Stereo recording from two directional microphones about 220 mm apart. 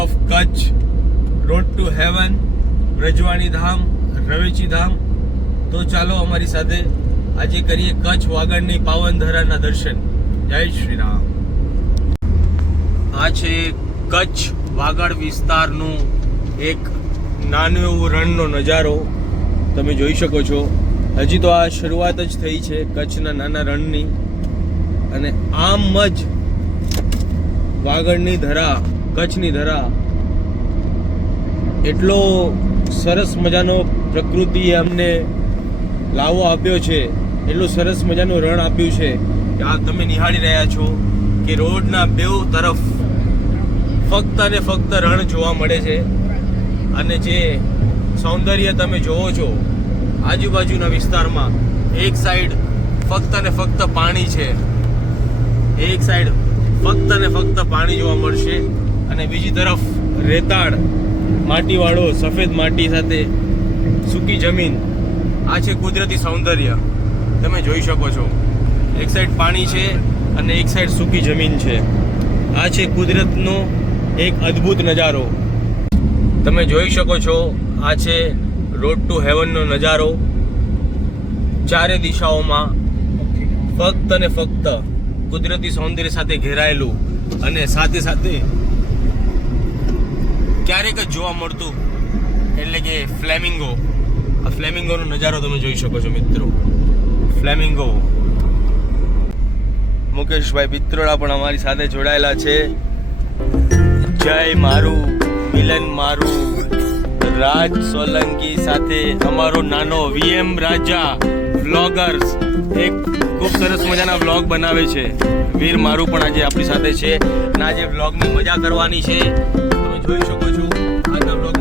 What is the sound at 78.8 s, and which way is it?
Speech, centre (ahead or behind).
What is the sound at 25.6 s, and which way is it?
A man's voice, 50° left (ahead or behind).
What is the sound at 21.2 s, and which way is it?
Speech, centre (ahead or behind).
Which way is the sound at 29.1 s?
5° left (ahead or behind).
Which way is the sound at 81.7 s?
Centre (ahead or behind).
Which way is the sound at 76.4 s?
Centre (ahead or behind).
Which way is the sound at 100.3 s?
15° right (ahead or behind).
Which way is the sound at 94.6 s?
Centre (ahead or behind).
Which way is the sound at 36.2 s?
40° left (ahead or behind).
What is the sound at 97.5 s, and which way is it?
Speech, 10° right (ahead or behind).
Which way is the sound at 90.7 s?
10° right (ahead or behind).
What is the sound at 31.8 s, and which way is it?
Speech, 40° left (ahead or behind).